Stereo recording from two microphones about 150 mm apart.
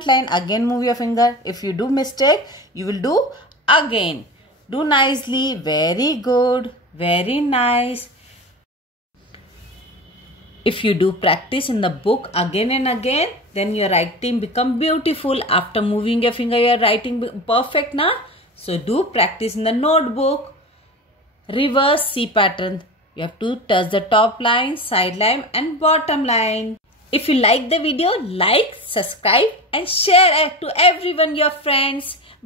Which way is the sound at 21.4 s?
35° left (ahead or behind).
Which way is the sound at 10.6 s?
35° left (ahead or behind).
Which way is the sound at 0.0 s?
30° left (ahead or behind).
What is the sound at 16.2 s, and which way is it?
A woman's voice, 35° left (ahead or behind).